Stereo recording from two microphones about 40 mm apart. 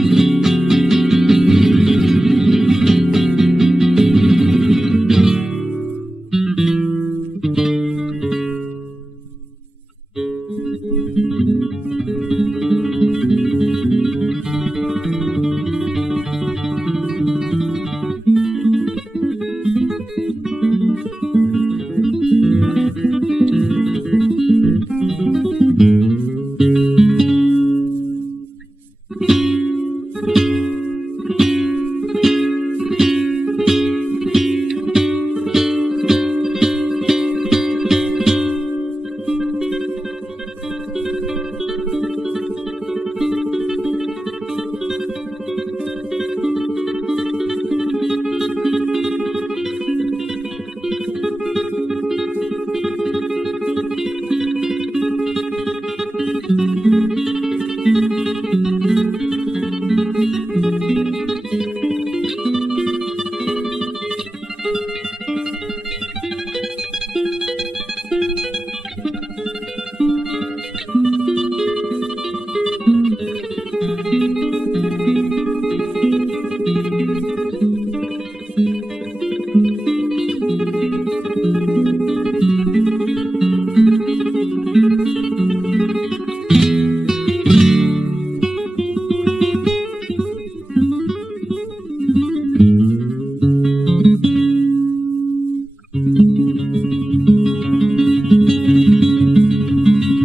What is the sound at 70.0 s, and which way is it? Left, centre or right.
Music, centre.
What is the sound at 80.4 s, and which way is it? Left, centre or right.
Music, centre.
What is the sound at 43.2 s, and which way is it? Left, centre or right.
Music, right.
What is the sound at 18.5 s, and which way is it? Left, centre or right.
Music, centre.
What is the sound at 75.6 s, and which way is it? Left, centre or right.
Music, centre.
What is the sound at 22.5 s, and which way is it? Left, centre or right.
Music, centre.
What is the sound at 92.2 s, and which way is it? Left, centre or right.
Music, centre.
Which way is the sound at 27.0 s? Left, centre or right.
Centre.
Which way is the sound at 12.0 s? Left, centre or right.
Right.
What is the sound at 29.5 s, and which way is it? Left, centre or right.
Music, right.